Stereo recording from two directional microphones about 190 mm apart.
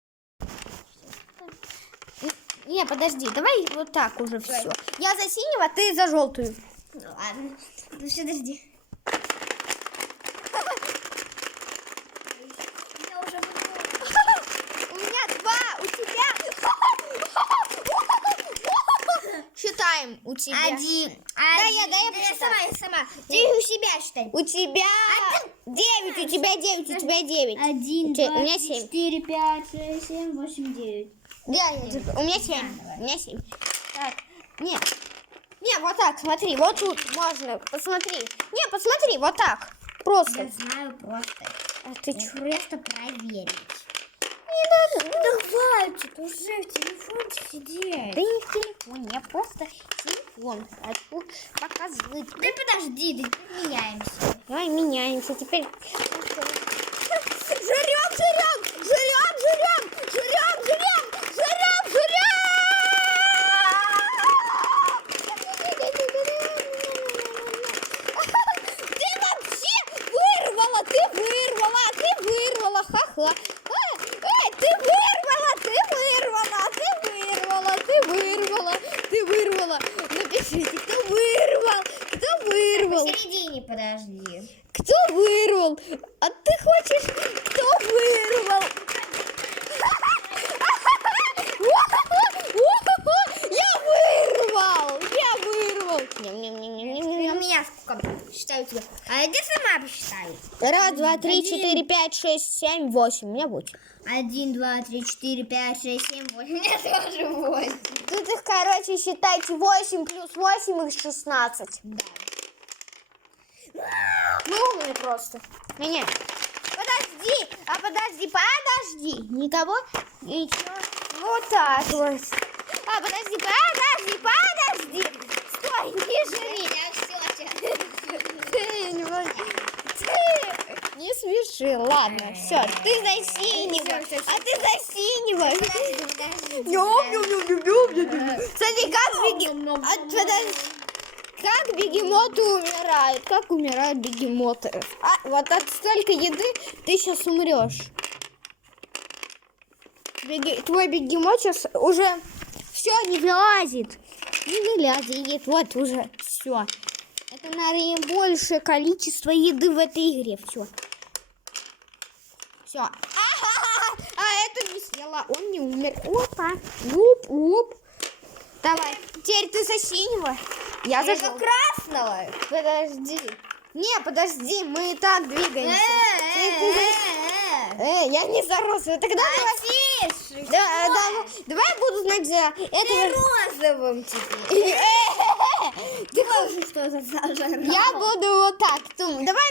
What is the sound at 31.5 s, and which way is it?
A child's voice, 20° left (ahead or behind).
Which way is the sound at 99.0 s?
50° left (ahead or behind).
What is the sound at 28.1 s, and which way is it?
A child's voice, 5° left (ahead or behind).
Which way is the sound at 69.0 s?
30° left (ahead or behind).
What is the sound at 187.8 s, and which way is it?
A child's voice, 25° left (ahead or behind).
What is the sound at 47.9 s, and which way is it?
Speech, 40° left (ahead or behind).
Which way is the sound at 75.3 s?
10° left (ahead or behind).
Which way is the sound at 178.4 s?
25° left (ahead or behind).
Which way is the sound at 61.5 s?
5° left (ahead or behind).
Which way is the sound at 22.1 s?
55° left (ahead or behind).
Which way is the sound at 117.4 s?
15° left (ahead or behind).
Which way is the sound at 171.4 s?
55° left (ahead or behind).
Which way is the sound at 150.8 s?
15° left (ahead or behind).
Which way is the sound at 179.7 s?
45° left (ahead or behind).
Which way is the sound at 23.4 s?
30° left (ahead or behind).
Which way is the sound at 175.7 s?
60° left (ahead or behind).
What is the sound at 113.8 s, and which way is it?
Speech, 45° left (ahead or behind).